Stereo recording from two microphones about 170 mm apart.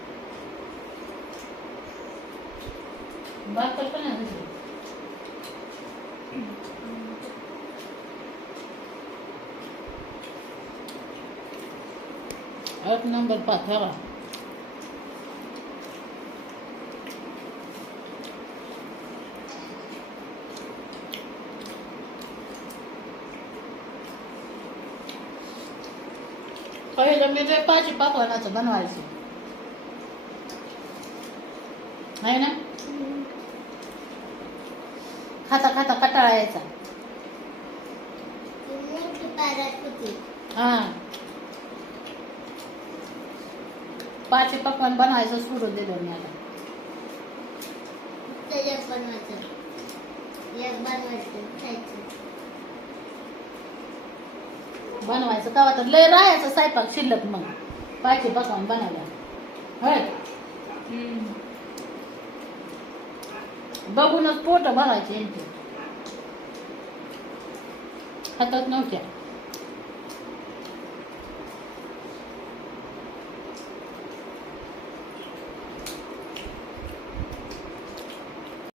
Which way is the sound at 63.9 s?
15° right (ahead or behind).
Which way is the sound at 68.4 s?
35° right (ahead or behind).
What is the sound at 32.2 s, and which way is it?
A woman's voice, 30° right (ahead or behind).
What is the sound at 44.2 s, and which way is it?
A woman's voice, 15° right (ahead or behind).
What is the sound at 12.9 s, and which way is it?
Speech, 40° right (ahead or behind).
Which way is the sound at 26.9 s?
40° right (ahead or behind).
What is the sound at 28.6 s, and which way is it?
A woman's voice, 15° right (ahead or behind).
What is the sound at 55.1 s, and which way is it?
A woman's voice, 25° right (ahead or behind).